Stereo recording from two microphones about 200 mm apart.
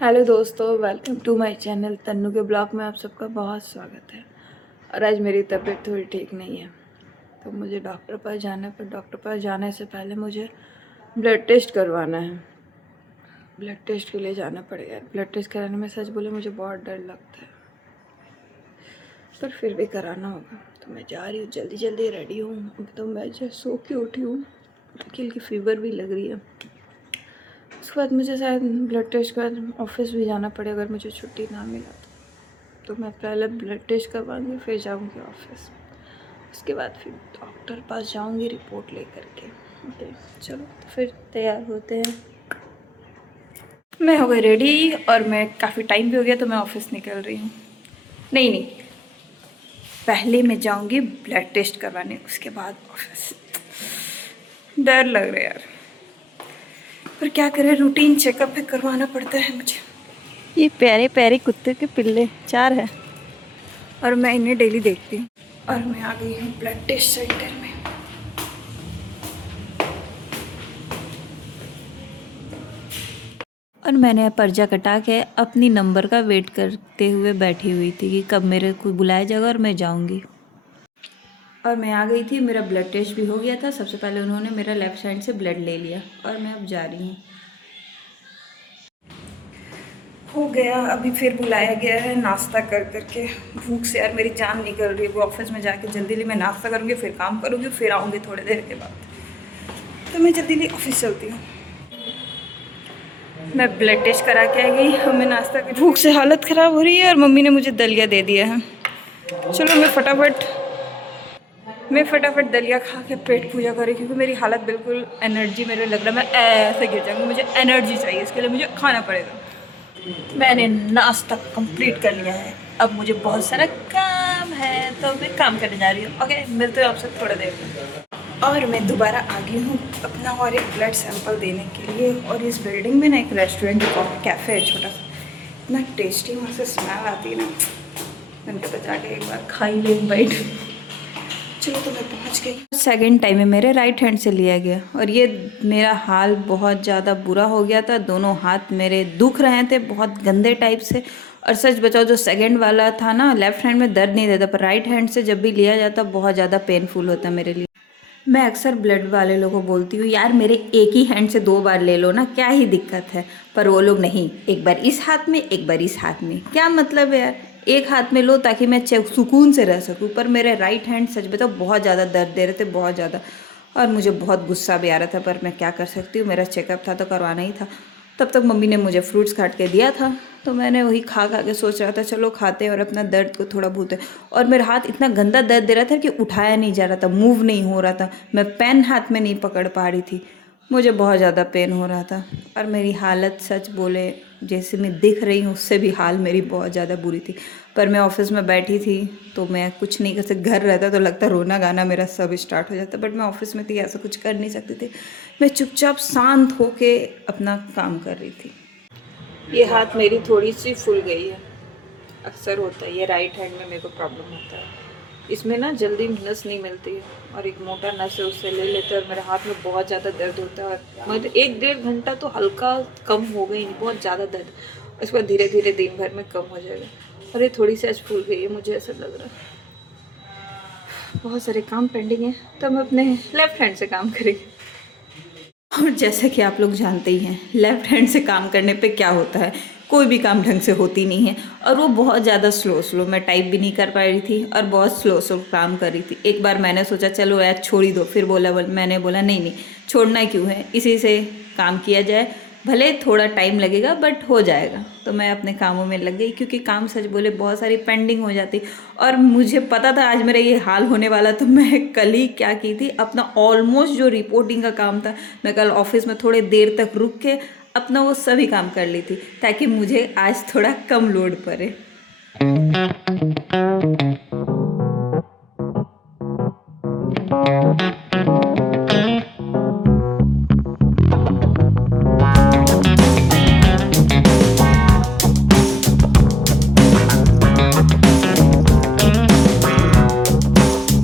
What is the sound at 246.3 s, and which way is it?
A woman's voice, 55° left (ahead or behind).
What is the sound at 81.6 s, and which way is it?
A woman's voice, 60° left (ahead or behind).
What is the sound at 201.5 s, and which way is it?
A woman's voice, 50° left (ahead or behind).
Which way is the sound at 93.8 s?
10° right (ahead or behind).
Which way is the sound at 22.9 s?
5° right (ahead or behind).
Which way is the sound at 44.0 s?
5° right (ahead or behind).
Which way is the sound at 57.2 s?
5° right (ahead or behind).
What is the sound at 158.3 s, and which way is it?
A woman's voice, 65° left (ahead or behind).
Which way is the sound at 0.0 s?
5° right (ahead or behind).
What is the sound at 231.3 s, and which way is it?
A woman's voice, 15° right (ahead or behind).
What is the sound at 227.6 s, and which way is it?
A woman's voice, 15° right (ahead or behind).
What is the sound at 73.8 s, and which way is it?
A woman's voice, 55° left (ahead or behind).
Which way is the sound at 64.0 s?
5° right (ahead or behind).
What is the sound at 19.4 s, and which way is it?
A woman's voice, 10° right (ahead or behind).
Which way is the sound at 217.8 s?
15° right (ahead or behind).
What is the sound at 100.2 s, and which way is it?
A woman's voice, 10° right (ahead or behind).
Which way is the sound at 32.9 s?
5° right (ahead or behind).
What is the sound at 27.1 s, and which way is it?
Finger snapping, 10° right (ahead or behind).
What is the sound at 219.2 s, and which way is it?
A woman's voice, 20° right (ahead or behind).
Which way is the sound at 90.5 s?
10° right (ahead or behind).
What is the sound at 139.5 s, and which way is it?
A woman's voice, 10° right (ahead or behind).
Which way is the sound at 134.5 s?
5° right (ahead or behind).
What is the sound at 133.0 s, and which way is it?
A woman's voice, 10° right (ahead or behind).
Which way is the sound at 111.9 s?
5° right (ahead or behind).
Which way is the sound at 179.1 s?
50° left (ahead or behind).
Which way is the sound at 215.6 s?
15° right (ahead or behind).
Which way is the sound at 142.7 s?
60° left (ahead or behind).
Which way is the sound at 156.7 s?
50° left (ahead or behind).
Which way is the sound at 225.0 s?
15° right (ahead or behind).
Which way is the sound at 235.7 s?
60° left (ahead or behind).